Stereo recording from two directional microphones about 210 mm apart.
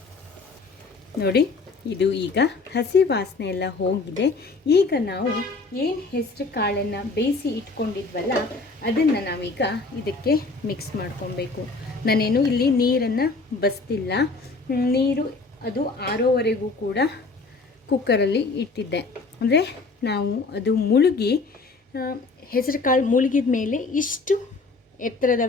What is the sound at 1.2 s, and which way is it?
A woman's voice, 50° left (ahead or behind).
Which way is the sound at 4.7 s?
50° left (ahead or behind).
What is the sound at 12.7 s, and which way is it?
A woman's voice, 45° left (ahead or behind).